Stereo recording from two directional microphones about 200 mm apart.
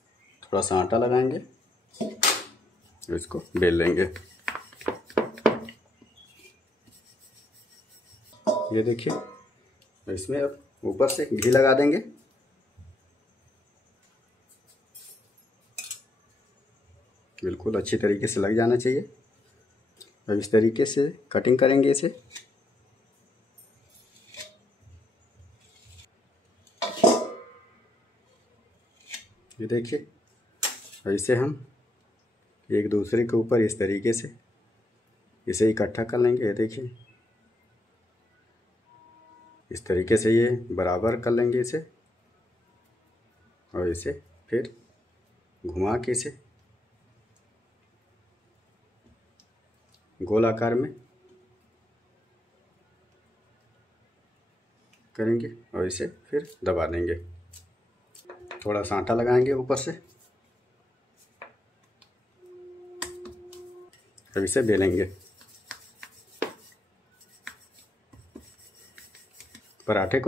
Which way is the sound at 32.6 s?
10° left (ahead or behind).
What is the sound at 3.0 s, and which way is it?
Speech, 10° left (ahead or behind).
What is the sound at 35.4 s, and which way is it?
Speech, 15° left (ahead or behind).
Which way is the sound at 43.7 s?
10° left (ahead or behind).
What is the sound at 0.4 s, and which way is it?
Speech, 20° left (ahead or behind).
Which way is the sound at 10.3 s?
10° left (ahead or behind).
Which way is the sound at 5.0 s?
Centre (ahead or behind).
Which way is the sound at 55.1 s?
Centre (ahead or behind).